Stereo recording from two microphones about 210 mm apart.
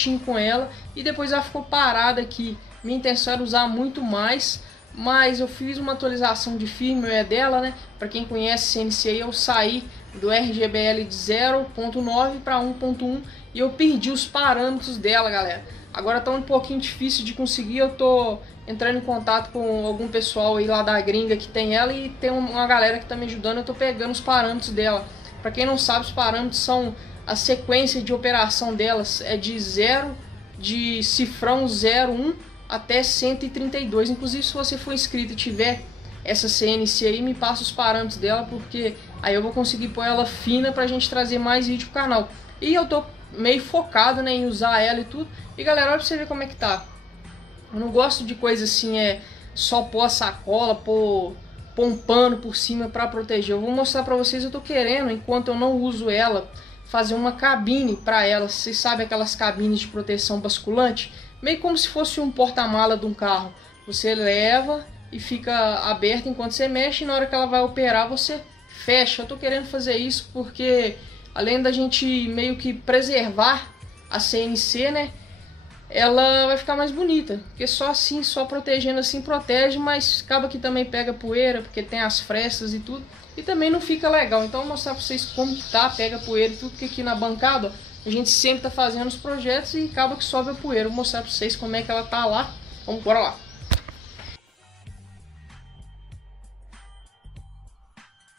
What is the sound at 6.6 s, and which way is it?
A man's voice, 20° left (ahead or behind).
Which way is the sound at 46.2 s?
5° left (ahead or behind).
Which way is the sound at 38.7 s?
20° left (ahead or behind).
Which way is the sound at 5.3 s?
Centre (ahead or behind).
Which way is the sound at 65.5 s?
20° left (ahead or behind).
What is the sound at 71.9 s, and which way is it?
Speech, 20° left (ahead or behind).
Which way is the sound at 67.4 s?
15° left (ahead or behind).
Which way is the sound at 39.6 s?
Centre (ahead or behind).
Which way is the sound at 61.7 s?
Centre (ahead or behind).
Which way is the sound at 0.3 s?
15° left (ahead or behind).